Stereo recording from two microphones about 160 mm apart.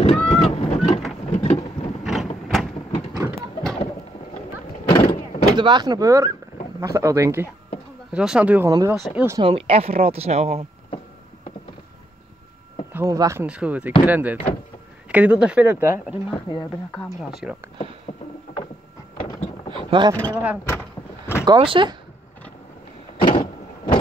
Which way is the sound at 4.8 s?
35° left (ahead or behind).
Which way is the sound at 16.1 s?
35° left (ahead or behind).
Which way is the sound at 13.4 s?
10° right (ahead or behind).